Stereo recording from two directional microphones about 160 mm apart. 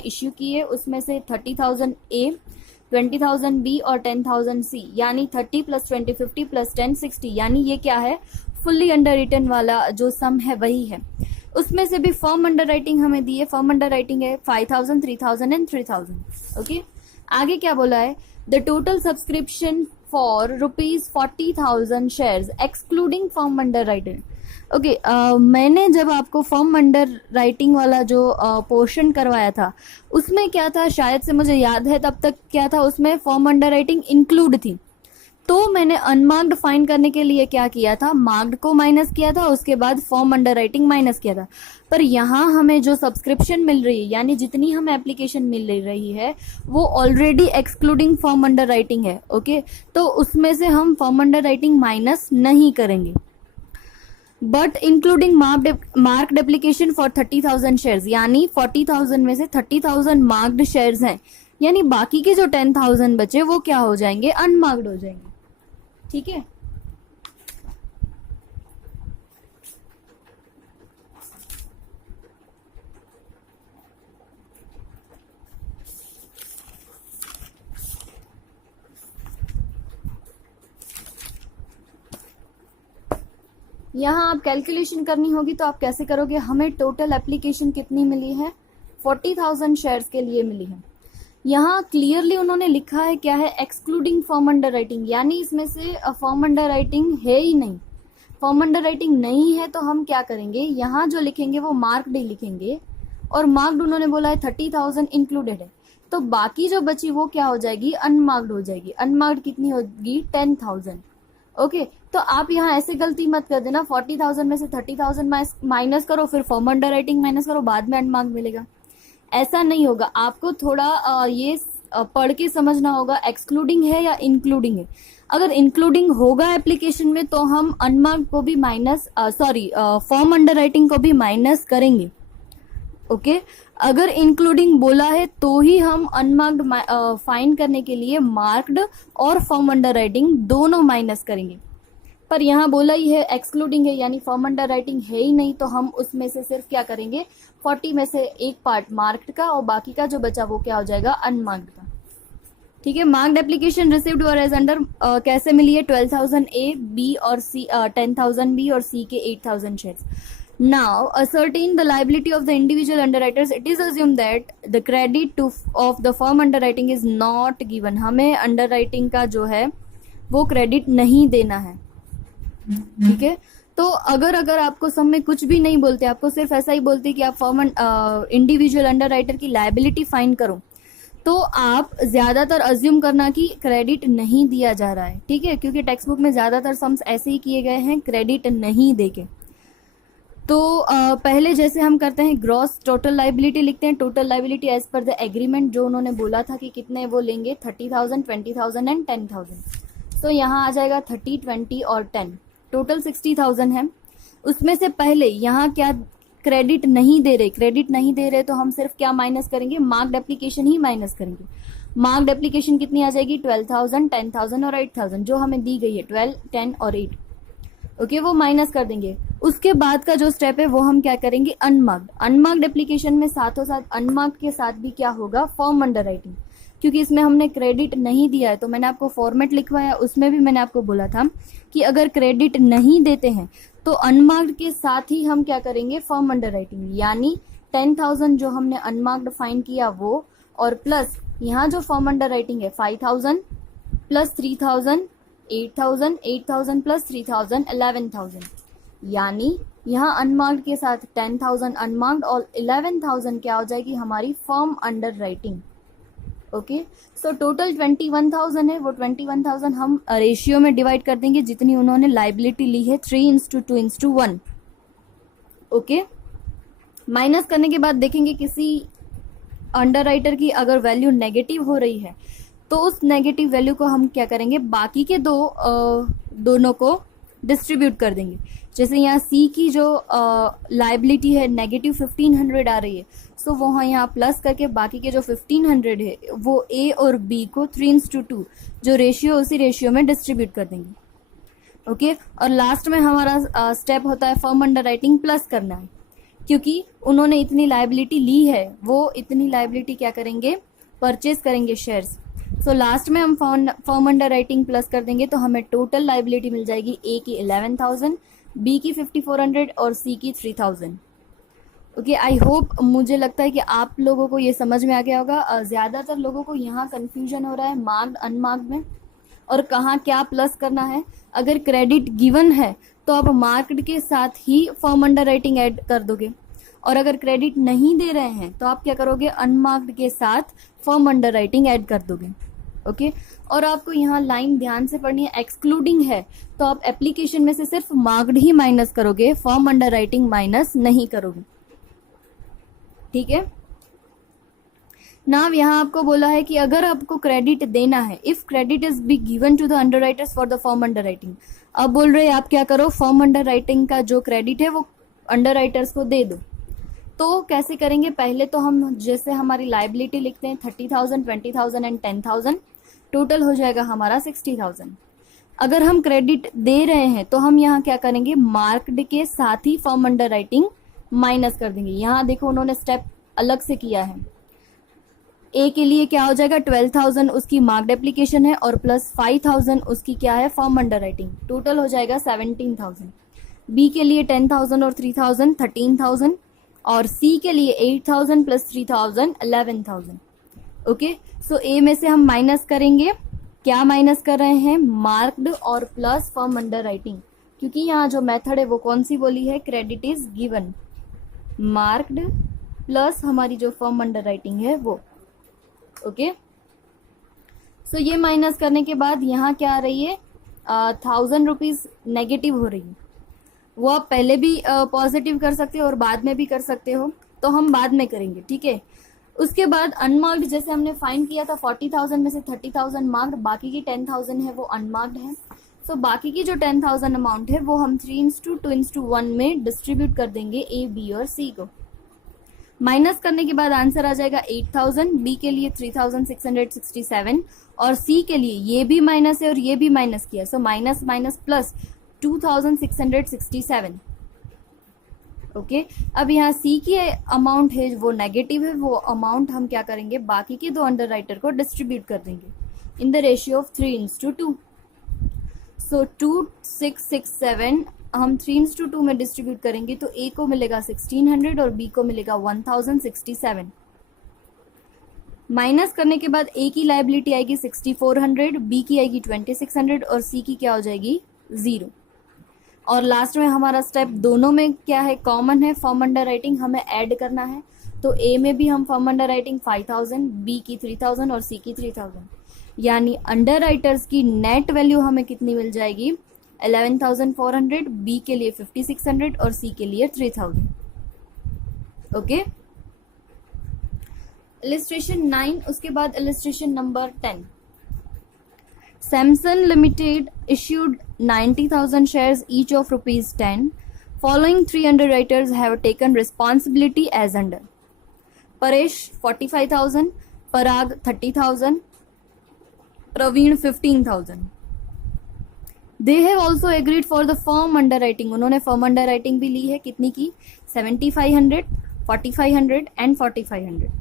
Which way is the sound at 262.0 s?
65° left (ahead or behind).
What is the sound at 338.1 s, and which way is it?
Speech, 55° left (ahead or behind).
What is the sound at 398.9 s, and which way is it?
A woman's voice, 55° left (ahead or behind).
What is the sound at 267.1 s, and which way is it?
A woman's voice, 35° left (ahead or behind).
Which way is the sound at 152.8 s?
50° left (ahead or behind).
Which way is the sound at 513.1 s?
60° left (ahead or behind).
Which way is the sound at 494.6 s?
50° left (ahead or behind).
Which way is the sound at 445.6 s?
55° left (ahead or behind).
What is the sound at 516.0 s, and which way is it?
A woman's voice, 60° left (ahead or behind).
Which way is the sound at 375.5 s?
30° left (ahead or behind).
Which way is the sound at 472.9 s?
45° left (ahead or behind).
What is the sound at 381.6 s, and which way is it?
A woman's voice, 40° left (ahead or behind).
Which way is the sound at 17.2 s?
45° left (ahead or behind).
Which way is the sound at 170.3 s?
45° left (ahead or behind).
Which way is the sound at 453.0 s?
40° left (ahead or behind).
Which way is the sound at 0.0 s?
40° left (ahead or behind).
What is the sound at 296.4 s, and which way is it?
A woman's voice, 40° left (ahead or behind).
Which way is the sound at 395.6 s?
30° left (ahead or behind).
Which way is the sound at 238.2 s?
20° left (ahead or behind).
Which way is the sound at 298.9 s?
60° left (ahead or behind).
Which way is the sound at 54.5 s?
60° left (ahead or behind).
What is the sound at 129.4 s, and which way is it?
A woman's voice, 50° left (ahead or behind).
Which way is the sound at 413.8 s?
45° left (ahead or behind).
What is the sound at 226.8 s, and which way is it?
A woman's voice, 35° left (ahead or behind).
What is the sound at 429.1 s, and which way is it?
A woman's voice, 35° left (ahead or behind).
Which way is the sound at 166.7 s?
60° left (ahead or behind).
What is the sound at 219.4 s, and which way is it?
A woman's voice, 50° left (ahead or behind).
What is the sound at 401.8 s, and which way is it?
A woman's voice, 50° left (ahead or behind).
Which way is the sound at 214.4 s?
30° left (ahead or behind).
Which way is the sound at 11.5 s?
60° left (ahead or behind).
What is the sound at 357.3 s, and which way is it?
A woman's voice, 45° left (ahead or behind).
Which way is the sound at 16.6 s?
25° left (ahead or behind).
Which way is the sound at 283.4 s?
60° left (ahead or behind).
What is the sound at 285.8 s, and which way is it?
A woman's voice, 60° left (ahead or behind).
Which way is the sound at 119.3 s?
35° left (ahead or behind).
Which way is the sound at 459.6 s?
55° left (ahead or behind).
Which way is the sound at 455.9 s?
55° left (ahead or behind).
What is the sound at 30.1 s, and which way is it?
A woman's voice, 55° left (ahead or behind).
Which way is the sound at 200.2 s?
25° left (ahead or behind).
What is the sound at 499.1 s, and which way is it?
A woman's voice, 65° left (ahead or behind).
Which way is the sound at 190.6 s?
65° left (ahead or behind).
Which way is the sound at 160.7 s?
65° left (ahead or behind).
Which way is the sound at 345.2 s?
55° left (ahead or behind).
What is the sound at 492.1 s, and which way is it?
A woman's voice, 55° left (ahead or behind).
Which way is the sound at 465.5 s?
55° left (ahead or behind).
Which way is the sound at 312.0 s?
60° left (ahead or behind).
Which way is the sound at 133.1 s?
55° left (ahead or behind).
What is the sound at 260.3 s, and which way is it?
Speech, 60° left (ahead or behind).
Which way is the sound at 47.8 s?
60° left (ahead or behind).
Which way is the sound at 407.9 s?
30° left (ahead or behind).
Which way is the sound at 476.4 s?
40° left (ahead or behind).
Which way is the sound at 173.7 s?
55° left (ahead or behind).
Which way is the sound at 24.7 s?
65° left (ahead or behind).